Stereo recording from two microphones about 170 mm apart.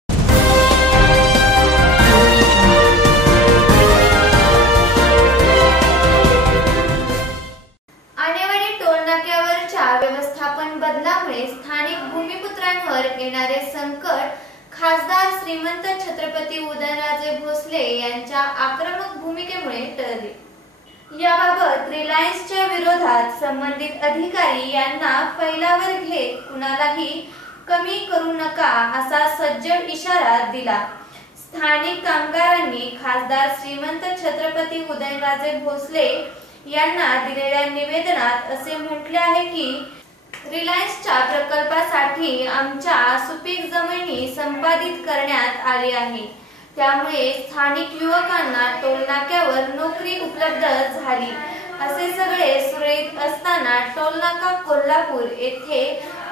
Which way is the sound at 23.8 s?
5° left (ahead or behind).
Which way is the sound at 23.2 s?
20° left (ahead or behind).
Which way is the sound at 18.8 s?
5° left (ahead or behind).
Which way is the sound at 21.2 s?
5° left (ahead or behind).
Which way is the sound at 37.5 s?
5° left (ahead or behind).